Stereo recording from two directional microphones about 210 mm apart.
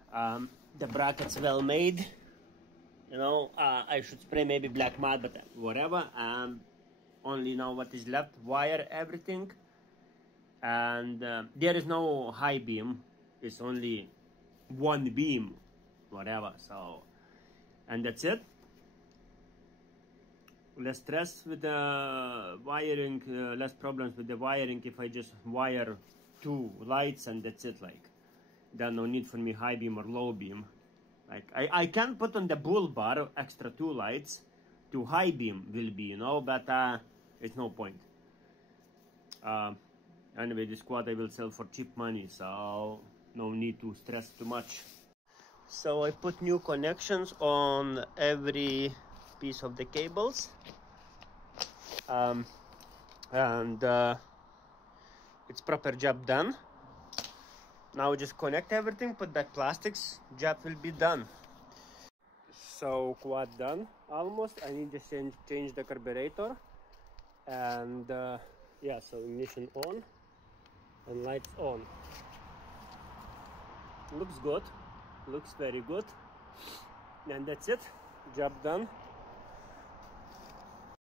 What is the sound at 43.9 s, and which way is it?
Speech, 25° right (ahead or behind).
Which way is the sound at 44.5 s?
10° right (ahead or behind).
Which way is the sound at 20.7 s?
30° right (ahead or behind).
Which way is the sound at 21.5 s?
30° right (ahead or behind).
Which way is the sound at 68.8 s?
35° right (ahead or behind).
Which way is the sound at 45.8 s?
20° right (ahead or behind).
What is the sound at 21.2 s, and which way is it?
Speech, 15° right (ahead or behind).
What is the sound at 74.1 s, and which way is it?
Speech, 20° right (ahead or behind).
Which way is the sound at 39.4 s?
20° right (ahead or behind).